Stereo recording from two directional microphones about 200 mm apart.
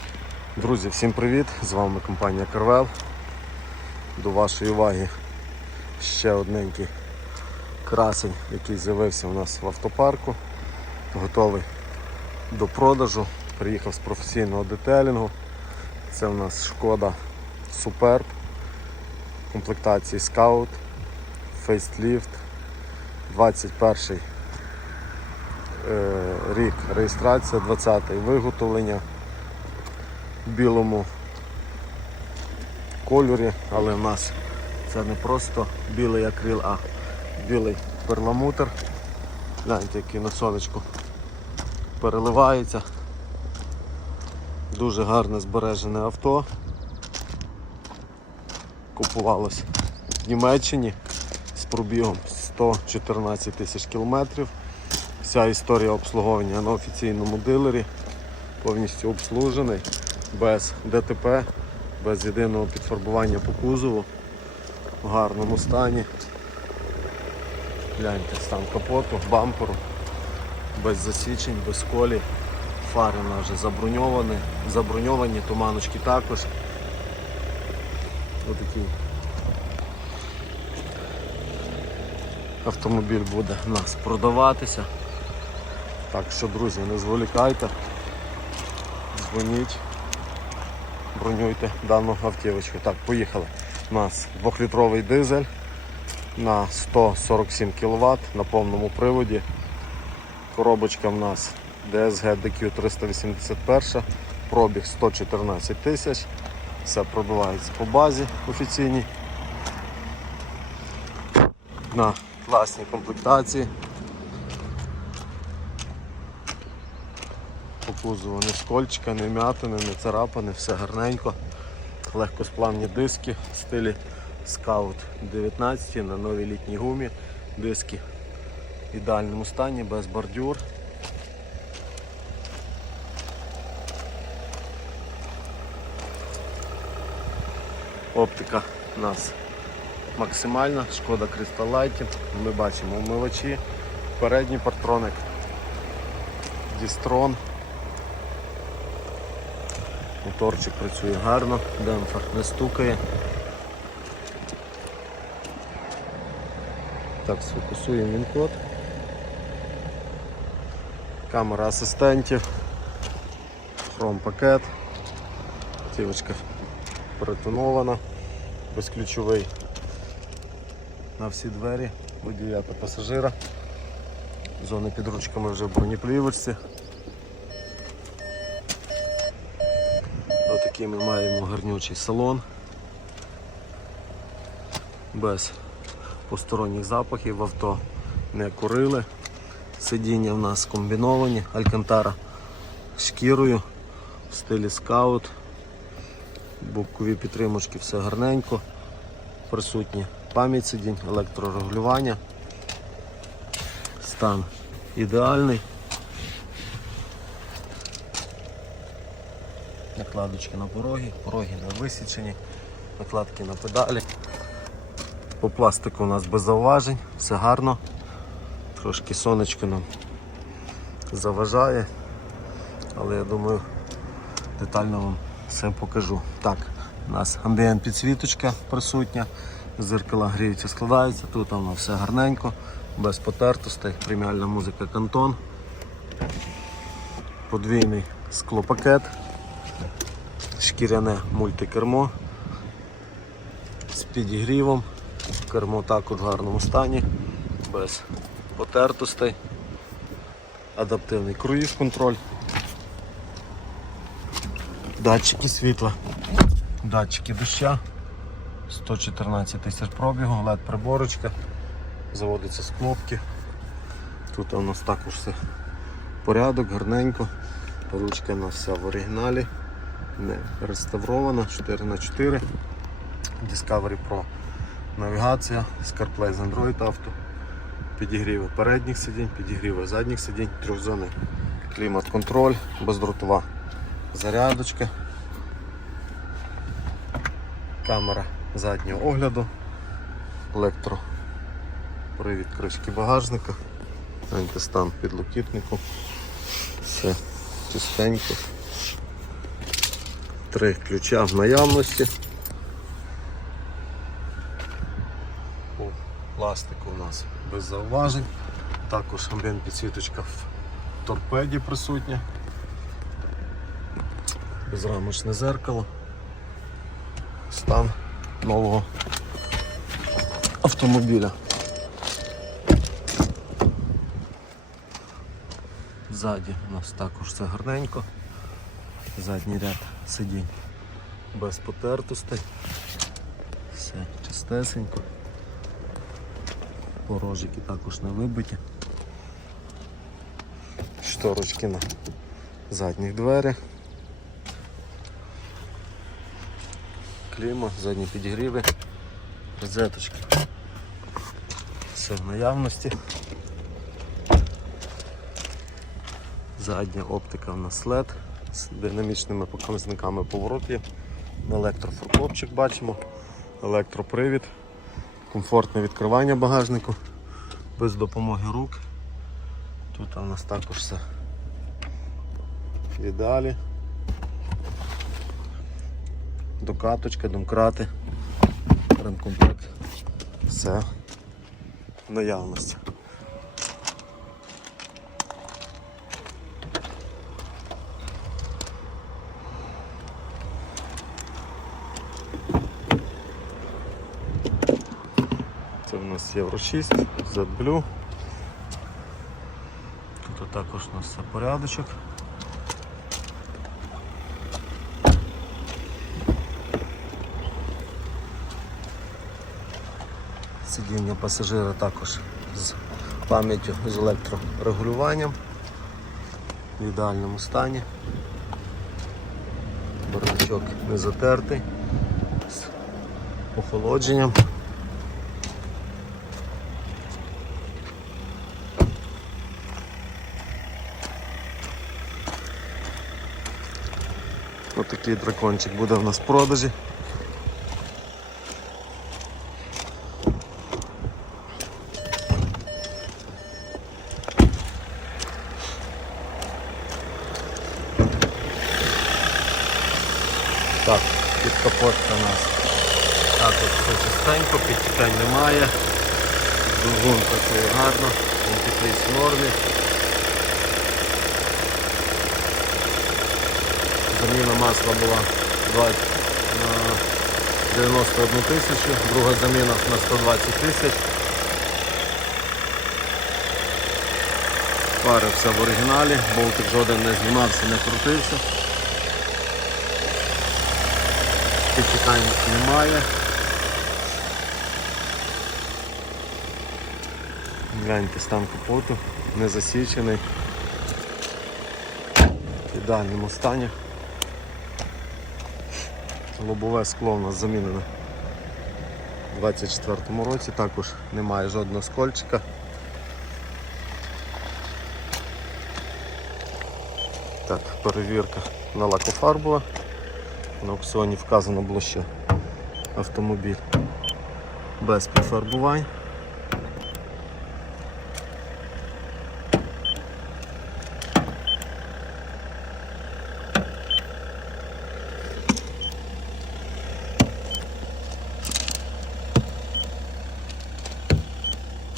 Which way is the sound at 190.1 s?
15° right (ahead or behind).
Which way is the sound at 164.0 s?
15° right (ahead or behind).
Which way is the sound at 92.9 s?
5° right (ahead or behind).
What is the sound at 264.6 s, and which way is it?
Speech, 10° right (ahead or behind).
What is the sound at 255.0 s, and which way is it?
Speech, centre (ahead or behind).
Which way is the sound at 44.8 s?
Centre (ahead or behind).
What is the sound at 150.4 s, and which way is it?
Speech, 10° right (ahead or behind).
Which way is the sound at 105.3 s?
5° right (ahead or behind).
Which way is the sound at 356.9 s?
10° right (ahead or behind).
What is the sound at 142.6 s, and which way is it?
Speech, 5° right (ahead or behind).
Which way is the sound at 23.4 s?
10° right (ahead or behind).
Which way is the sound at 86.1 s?
15° right (ahead or behind).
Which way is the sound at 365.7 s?
15° right (ahead or behind).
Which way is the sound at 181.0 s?
5° right (ahead or behind).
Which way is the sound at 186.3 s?
10° right (ahead or behind).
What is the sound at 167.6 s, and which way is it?
Speech, 10° right (ahead or behind).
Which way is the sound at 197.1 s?
10° right (ahead or behind).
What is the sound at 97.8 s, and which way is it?
Speech, centre (ahead or behind).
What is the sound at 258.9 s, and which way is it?
Speech, 5° right (ahead or behind).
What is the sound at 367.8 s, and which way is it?
Speech, 5° right (ahead or behind).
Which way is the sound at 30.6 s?
15° right (ahead or behind).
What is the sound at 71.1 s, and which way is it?
Speech, centre (ahead or behind).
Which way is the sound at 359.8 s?
Centre (ahead or behind).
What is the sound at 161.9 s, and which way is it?
Speech, 10° right (ahead or behind).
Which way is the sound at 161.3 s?
Centre (ahead or behind).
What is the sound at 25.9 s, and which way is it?
Speech, 15° right (ahead or behind).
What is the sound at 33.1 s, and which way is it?
Speech, 15° right (ahead or behind).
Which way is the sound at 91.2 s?
Centre (ahead or behind).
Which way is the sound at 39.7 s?
5° right (ahead or behind).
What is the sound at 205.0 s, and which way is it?
Speech, 5° right (ahead or behind).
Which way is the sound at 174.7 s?
Centre (ahead or behind).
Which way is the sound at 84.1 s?
5° right (ahead or behind).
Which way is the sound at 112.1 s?
5° left (ahead or behind).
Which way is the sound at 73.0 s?
15° left (ahead or behind).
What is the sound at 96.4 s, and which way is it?
Speech, centre (ahead or behind).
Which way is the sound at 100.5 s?
5° left (ahead or behind).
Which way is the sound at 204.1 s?
5° right (ahead or behind).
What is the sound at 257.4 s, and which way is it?
Speech, 5° right (ahead or behind).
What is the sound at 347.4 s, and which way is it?
Speech, centre (ahead or behind).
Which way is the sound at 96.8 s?
15° right (ahead or behind).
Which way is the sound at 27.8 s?
15° right (ahead or behind).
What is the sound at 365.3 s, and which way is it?
Speech, 25° right (ahead or behind).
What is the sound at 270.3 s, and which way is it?
Speech, 15° right (ahead or behind).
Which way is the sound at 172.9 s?
20° right (ahead or behind).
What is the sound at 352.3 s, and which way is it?
Speech, 5° right (ahead or behind).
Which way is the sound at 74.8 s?
Centre (ahead or behind).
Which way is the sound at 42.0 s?
Centre (ahead or behind).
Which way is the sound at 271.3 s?
15° right (ahead or behind).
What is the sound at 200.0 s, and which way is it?
Speech, 10° right (ahead or behind).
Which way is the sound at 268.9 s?
Centre (ahead or behind).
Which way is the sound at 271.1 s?
Centre (ahead or behind).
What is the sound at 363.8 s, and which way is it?
Speech, 5° right (ahead or behind).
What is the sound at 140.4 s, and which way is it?
Speech, 5° right (ahead or behind).